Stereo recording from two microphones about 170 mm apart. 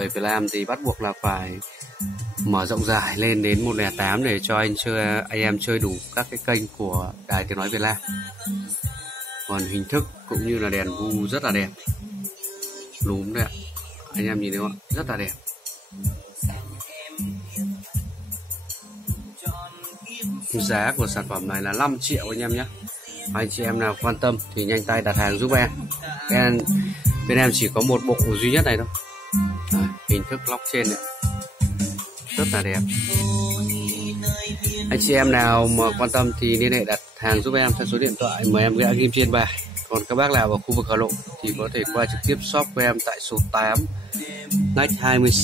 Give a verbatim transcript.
Phải làm thì bắt buộc là phải mở rộng giải lên đến một không tám để cho anh chơi anh em chơi đủ các cái kênh của Đài Tiếng Nói Việt Nam. Còn hình thức cũng như là đèn vu rất là đẹp, lúm đấy ạ, anh em nhìn thấy không ạ, rất là đẹp. Giá của sản phẩm này là năm triệu anh em nhé. Anh chị em nào quan tâm thì nhanh tay đặt hàng giúp em. Bên, bên em chỉ có một bộ duy nhất này thôi. Đấy, hình thức lóc trên này rất là đẹp. Anh chị em nào mà quan tâm thì liên hệ đặt hàng giúp em theo số điện thoại mà em đã ghim trên bài. Còn các bác nào ở khu vực Hà Nội thì có thể qua trực tiếp shop của em tại số tám ngách hai mươi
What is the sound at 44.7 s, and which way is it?
Speech, 35° right (ahead or behind).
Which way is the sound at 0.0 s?
Centre (ahead or behind).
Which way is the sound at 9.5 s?
20° right (ahead or behind).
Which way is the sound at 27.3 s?
Centre (ahead or behind).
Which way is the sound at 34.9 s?
10° right (ahead or behind).